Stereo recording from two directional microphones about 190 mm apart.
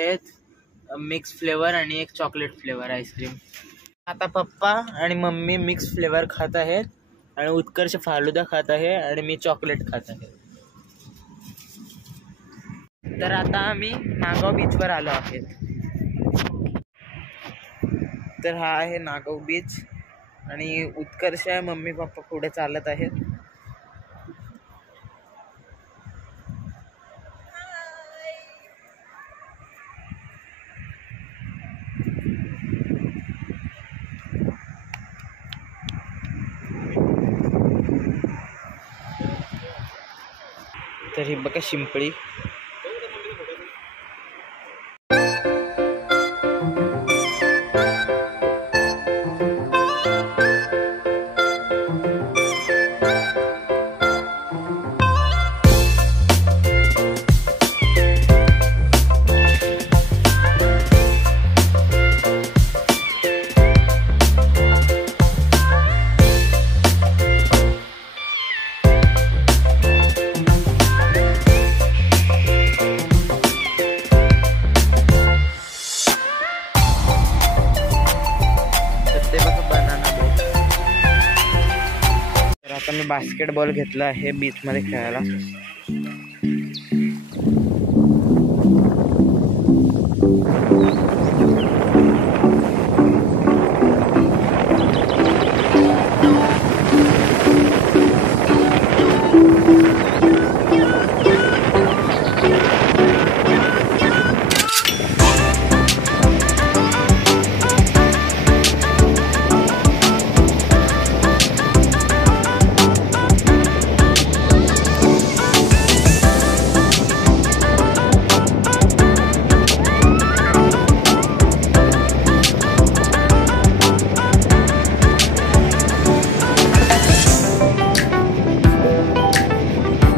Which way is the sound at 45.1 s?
Centre (ahead or behind).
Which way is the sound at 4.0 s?
5° right (ahead or behind).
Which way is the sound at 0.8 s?
10° left (ahead or behind).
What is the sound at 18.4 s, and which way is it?
Speech, 15° left (ahead or behind).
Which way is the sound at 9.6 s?
15° right (ahead or behind).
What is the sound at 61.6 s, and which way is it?
Music, centre (ahead or behind).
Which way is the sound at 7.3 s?
45° right (ahead or behind).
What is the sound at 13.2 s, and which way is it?
Speech, 10° left (ahead or behind).